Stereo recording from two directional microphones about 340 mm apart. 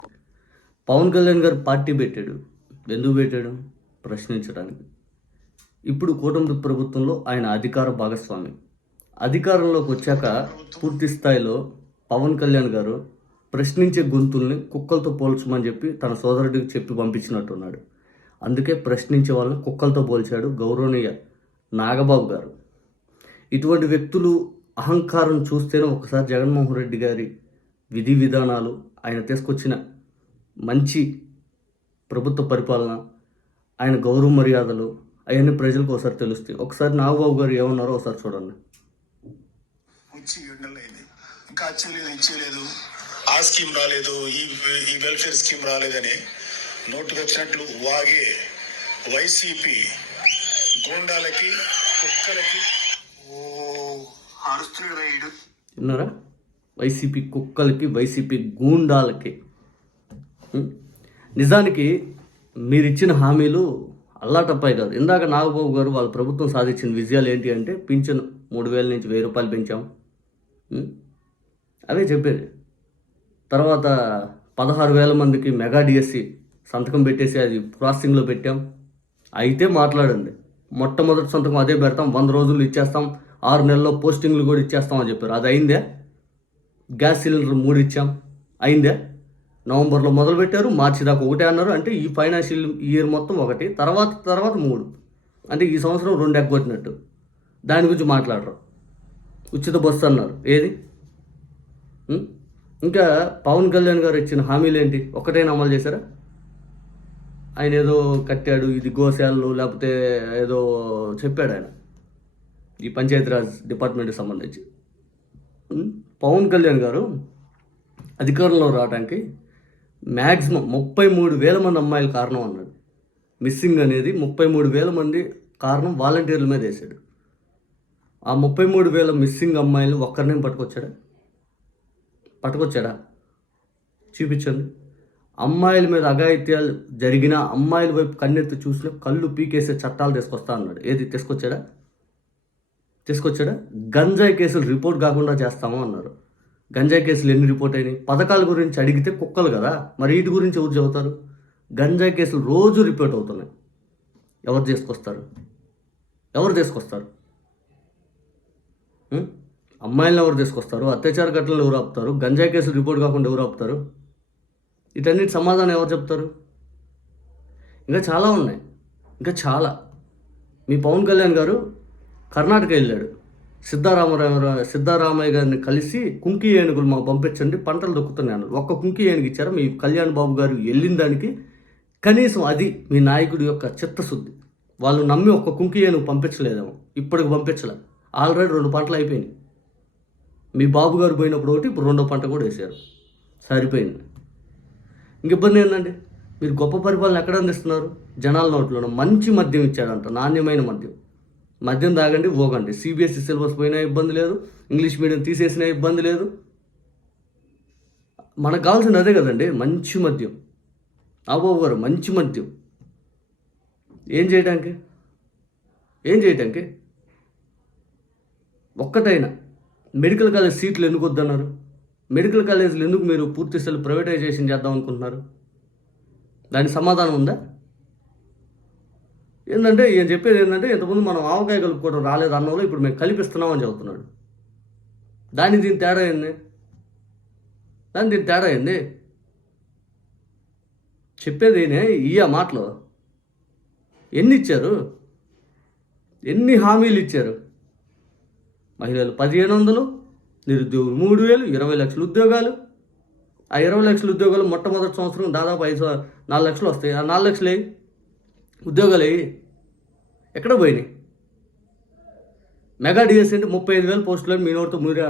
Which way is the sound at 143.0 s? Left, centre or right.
Centre.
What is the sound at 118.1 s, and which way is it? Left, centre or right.
Speech, centre.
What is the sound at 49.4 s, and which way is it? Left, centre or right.
Speech, left.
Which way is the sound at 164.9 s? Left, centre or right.
Centre.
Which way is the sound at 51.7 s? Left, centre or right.
Left.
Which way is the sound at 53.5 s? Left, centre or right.
Centre.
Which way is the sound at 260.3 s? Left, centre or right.
Centre.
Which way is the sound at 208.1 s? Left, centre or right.
Centre.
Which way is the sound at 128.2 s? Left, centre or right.
Centre.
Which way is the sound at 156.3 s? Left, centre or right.
Centre.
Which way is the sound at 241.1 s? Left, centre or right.
Centre.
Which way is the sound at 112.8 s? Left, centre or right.
Centre.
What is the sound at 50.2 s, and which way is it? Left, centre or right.
Screaming, left.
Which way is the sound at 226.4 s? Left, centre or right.
Centre.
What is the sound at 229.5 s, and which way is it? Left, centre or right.
A man's voice, centre.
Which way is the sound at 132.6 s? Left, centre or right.
Centre.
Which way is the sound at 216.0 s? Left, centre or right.
Centre.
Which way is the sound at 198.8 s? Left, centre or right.
Centre.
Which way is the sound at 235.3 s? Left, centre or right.
Centre.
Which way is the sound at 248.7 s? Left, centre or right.
Centre.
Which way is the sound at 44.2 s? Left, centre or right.
Centre.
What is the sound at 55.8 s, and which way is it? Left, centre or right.
Speech, centre.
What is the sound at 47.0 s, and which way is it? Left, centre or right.
A man's voice, centre.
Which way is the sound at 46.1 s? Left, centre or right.
Centre.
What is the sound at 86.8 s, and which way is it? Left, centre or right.
A man's voice, centre.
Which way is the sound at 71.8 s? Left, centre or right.
Centre.